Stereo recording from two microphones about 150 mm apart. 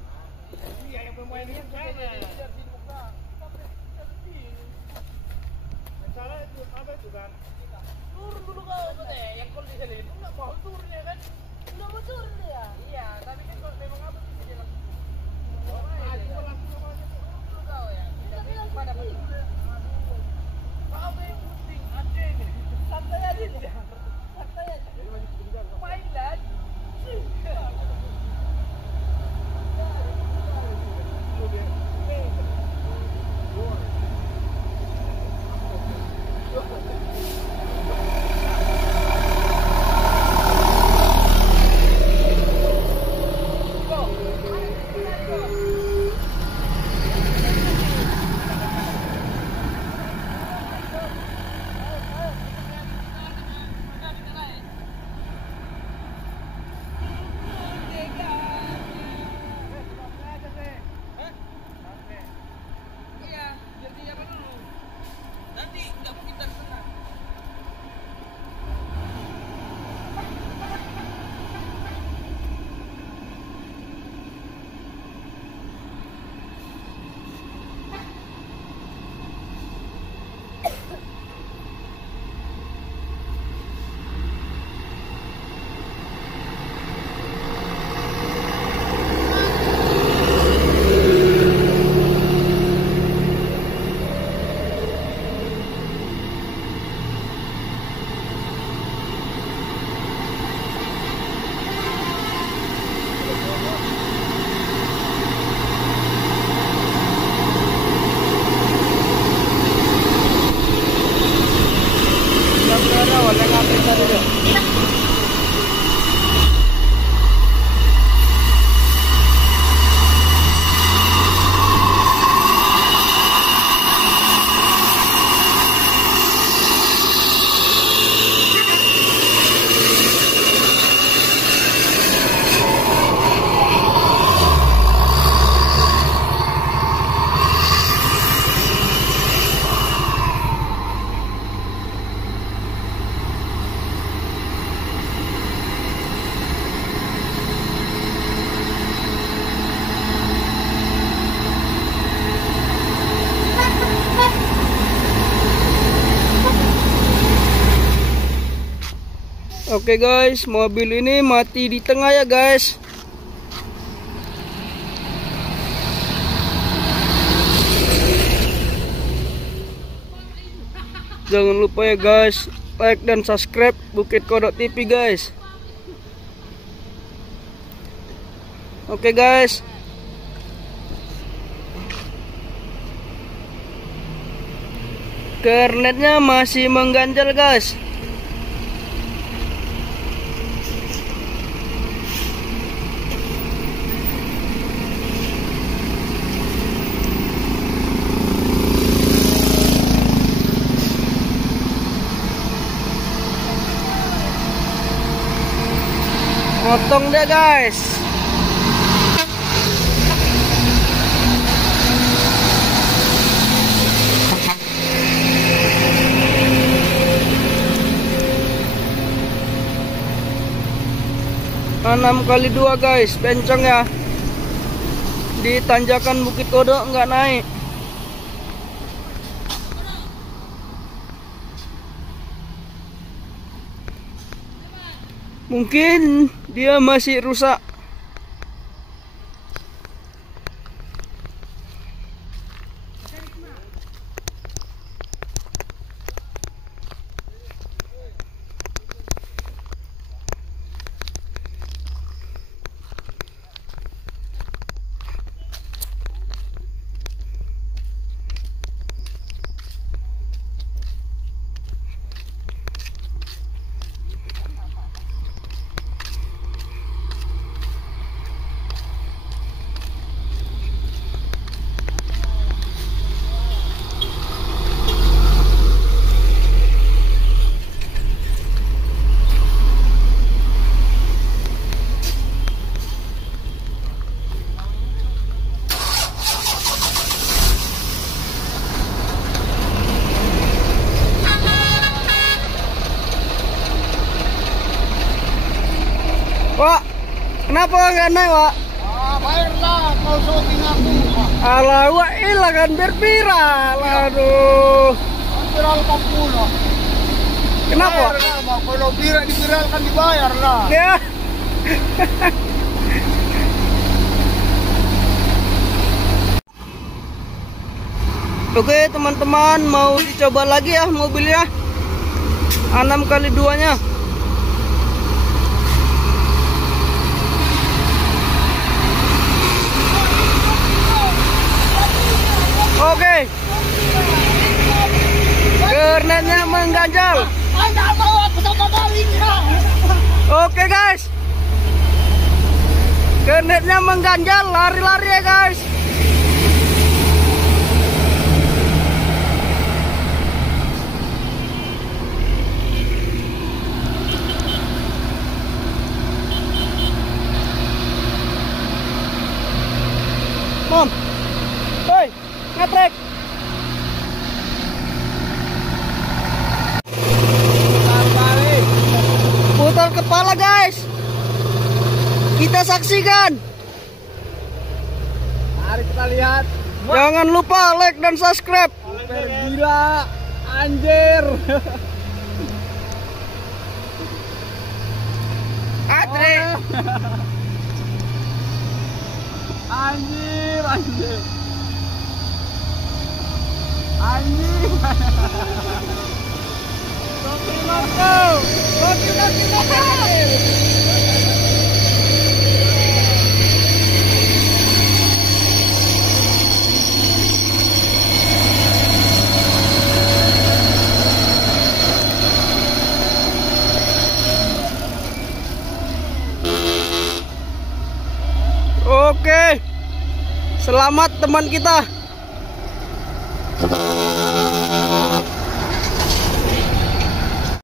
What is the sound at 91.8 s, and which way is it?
Vehicle, 40° right (ahead or behind).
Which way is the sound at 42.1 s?
90° right.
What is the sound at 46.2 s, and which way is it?
Vehicle, 50° right (ahead or behind).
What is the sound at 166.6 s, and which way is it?
Vehicle, 5° left (ahead or behind).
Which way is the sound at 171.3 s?
5° left (ahead or behind).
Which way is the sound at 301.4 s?
10° left (ahead or behind).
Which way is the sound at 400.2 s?
90° left.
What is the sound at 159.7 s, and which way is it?
Speech, 5° left (ahead or behind).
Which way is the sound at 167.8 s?
75° left (ahead or behind).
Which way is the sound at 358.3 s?
5° right (ahead or behind).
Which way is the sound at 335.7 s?
Centre (ahead or behind).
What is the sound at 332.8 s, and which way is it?
Vehicle, 5° left (ahead or behind).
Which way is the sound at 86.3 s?
Centre (ahead or behind).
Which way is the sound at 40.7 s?
25° right (ahead or behind).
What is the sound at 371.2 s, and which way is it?
Vehicle, 35° right (ahead or behind).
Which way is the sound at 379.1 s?
35° right (ahead or behind).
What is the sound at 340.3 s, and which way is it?
A man's voice, 5° left (ahead or behind).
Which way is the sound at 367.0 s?
45° right (ahead or behind).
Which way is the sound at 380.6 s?
25° right (ahead or behind).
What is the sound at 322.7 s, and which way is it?
Speech, 5° left (ahead or behind).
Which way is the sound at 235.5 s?
Centre (ahead or behind).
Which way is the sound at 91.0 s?
90° right.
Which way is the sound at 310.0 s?
10° left (ahead or behind).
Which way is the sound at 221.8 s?
5° left (ahead or behind).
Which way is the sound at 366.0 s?
5° left (ahead or behind).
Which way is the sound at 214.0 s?
45° left (ahead or behind).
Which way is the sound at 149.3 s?
Centre (ahead or behind).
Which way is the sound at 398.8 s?
35° left (ahead or behind).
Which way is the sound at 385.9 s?
90° left.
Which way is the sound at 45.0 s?
20° right (ahead or behind).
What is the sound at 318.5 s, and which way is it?
Speech, centre (ahead or behind).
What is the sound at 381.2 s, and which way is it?
Speech, 15° right (ahead or behind).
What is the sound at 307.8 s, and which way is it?
Speech, 5° left (ahead or behind).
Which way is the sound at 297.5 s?
Centre (ahead or behind).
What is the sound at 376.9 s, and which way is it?
Speech, 5° left (ahead or behind).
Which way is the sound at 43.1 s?
40° right (ahead or behind).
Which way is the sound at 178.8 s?
Centre (ahead or behind).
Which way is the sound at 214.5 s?
65° left (ahead or behind).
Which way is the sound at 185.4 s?
5° left (ahead or behind).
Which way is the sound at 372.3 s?
Centre (ahead or behind).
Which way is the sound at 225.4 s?
5° left (ahead or behind).